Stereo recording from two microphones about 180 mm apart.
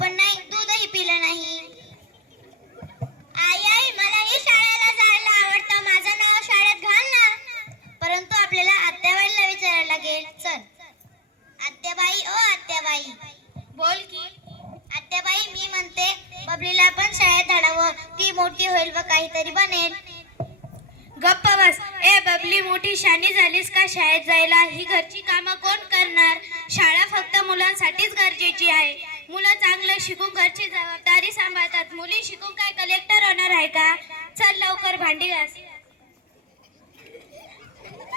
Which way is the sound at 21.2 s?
60° right (ahead or behind).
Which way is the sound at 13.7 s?
30° right (ahead or behind).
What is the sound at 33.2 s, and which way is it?
A woman's voice, 60° right (ahead or behind).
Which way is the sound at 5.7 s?
35° right (ahead or behind).